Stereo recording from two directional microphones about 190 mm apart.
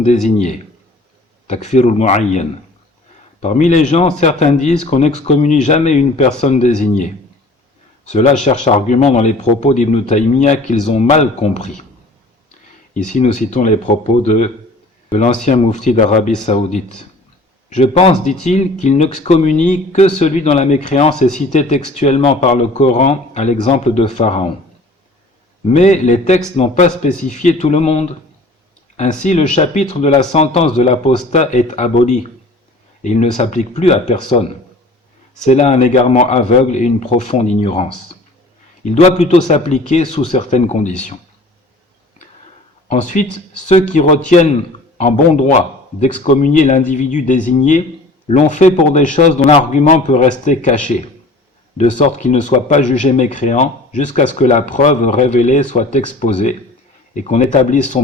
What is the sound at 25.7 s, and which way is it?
Speech, 35° left (ahead or behind).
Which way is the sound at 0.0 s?
35° left (ahead or behind).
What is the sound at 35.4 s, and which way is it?
Speech, 35° left (ahead or behind).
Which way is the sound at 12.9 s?
40° left (ahead or behind).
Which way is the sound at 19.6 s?
40° left (ahead or behind).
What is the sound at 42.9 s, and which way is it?
Speech, 40° left (ahead or behind).